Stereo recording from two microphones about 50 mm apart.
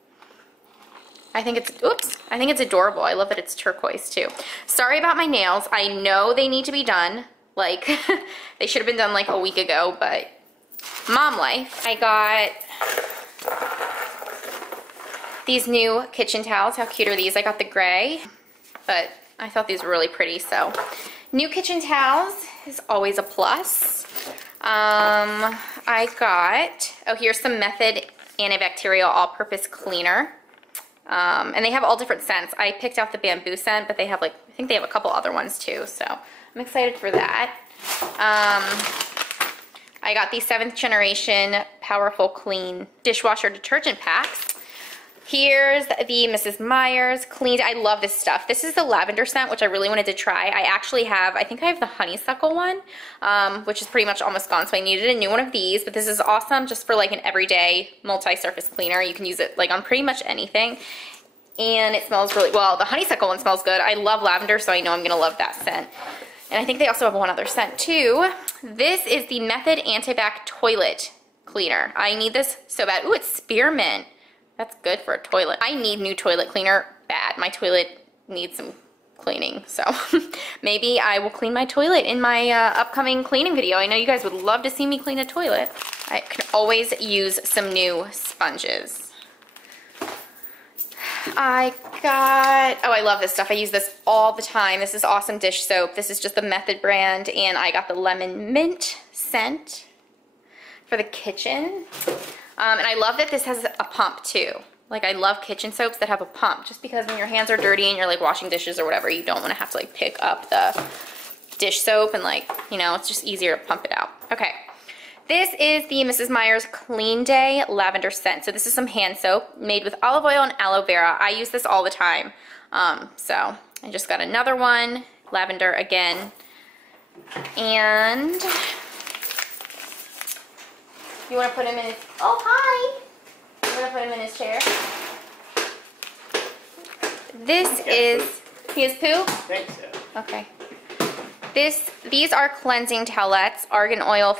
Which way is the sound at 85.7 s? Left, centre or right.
Left.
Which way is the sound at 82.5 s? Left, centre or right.
Centre.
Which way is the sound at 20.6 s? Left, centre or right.
Centre.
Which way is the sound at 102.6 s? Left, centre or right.
Left.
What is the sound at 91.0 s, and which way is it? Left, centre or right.
A woman's voice, centre.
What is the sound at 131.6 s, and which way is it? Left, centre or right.
Speech, centre.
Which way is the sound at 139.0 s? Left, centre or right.
Left.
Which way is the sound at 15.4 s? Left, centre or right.
Centre.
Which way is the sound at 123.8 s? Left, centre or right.
Centre.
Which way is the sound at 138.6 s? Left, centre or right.
Centre.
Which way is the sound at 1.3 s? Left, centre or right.
Centre.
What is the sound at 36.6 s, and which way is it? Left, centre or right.
Speech, left.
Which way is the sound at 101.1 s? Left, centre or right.
Left.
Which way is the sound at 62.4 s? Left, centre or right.
Centre.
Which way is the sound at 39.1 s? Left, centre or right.
Left.